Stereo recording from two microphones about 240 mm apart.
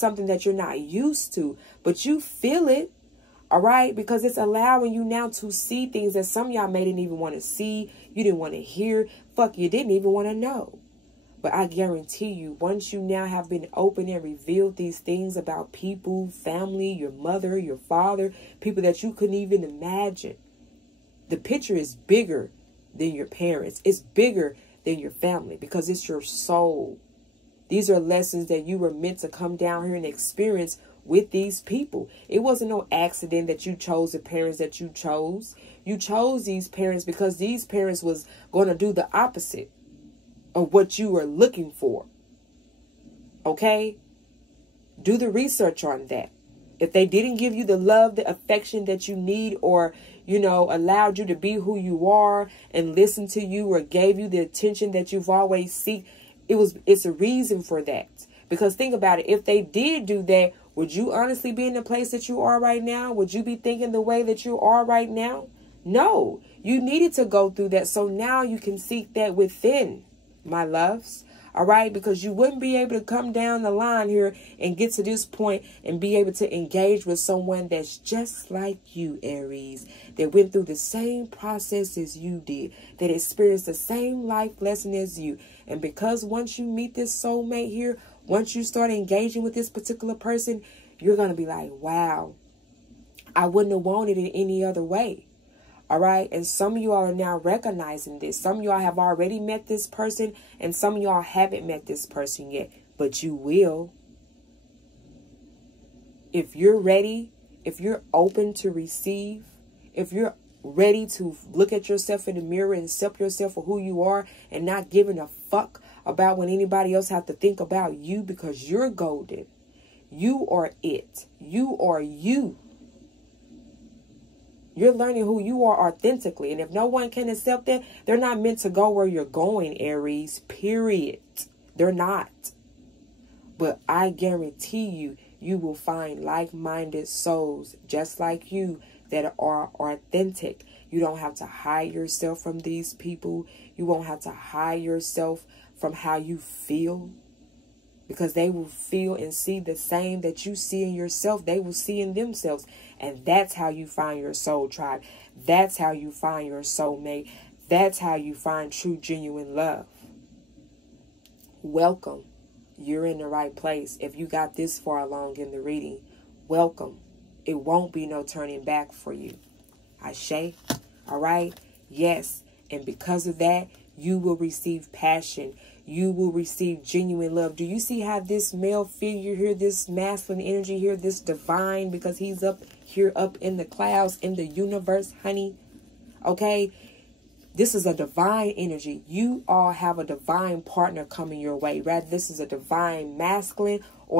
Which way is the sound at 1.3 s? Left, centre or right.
Right.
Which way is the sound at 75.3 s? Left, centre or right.
Right.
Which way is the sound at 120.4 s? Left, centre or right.
Right.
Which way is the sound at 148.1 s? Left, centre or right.
Right.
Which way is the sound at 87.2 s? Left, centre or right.
Right.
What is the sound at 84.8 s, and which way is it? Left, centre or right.
Speech, right.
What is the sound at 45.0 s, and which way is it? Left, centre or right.
A woman's voice, centre.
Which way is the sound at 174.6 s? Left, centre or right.
Right.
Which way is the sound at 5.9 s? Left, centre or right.
Right.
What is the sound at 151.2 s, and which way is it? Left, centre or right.
A woman's voice, centre.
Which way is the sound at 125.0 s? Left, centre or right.
Right.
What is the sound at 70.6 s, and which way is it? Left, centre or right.
A woman's voice, right.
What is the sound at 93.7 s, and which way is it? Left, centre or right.
A woman's voice, right.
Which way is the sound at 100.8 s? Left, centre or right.
Right.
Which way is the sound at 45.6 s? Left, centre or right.
Right.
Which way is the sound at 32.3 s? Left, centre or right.
Right.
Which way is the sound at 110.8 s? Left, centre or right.
Centre.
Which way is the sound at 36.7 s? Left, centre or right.
Right.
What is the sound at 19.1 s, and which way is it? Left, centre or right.
Speech, right.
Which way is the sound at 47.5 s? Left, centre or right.
Right.